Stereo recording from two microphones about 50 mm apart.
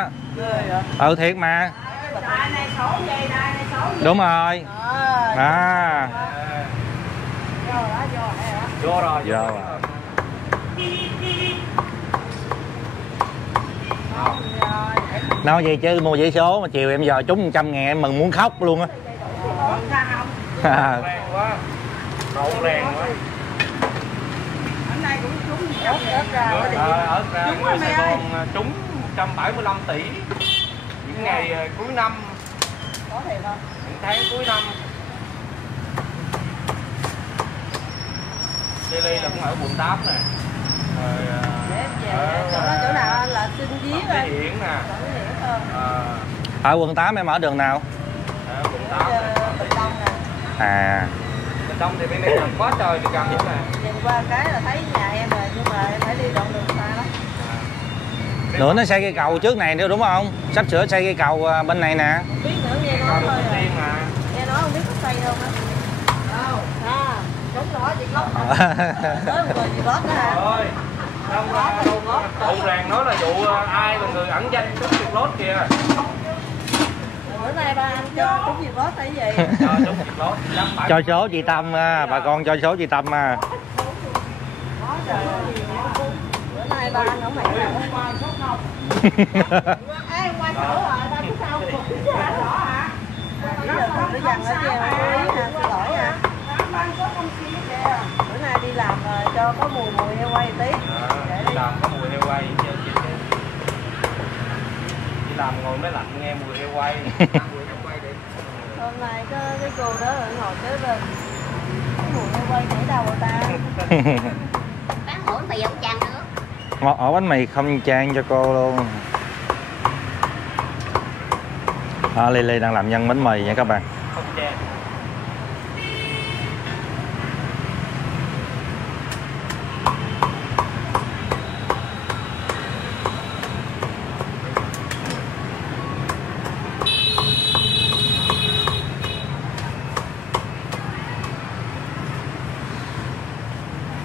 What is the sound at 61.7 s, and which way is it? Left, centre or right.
Speech, centre.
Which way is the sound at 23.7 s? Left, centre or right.
Centre.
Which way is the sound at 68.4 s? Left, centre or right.
Centre.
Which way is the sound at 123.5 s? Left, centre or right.
Centre.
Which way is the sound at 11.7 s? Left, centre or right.
Centre.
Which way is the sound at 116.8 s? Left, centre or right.
Centre.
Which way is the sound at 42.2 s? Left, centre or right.
Right.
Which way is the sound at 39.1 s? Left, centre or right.
Right.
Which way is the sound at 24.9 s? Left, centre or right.
Centre.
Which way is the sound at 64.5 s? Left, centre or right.
Centre.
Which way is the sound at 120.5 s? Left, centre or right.
Right.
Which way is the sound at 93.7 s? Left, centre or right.
Centre.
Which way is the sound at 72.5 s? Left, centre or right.
Right.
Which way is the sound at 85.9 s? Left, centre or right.
Right.